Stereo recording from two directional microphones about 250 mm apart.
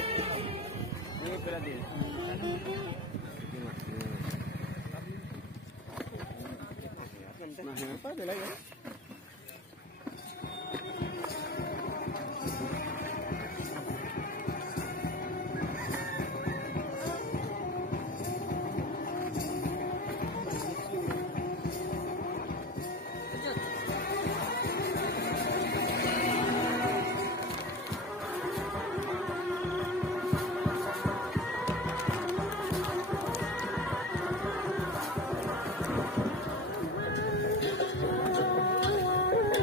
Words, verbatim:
Ini berarti. Nah, apa ada lagi?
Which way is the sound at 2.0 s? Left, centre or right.
Centre.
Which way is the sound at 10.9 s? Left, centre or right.
Left.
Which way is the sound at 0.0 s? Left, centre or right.
Right.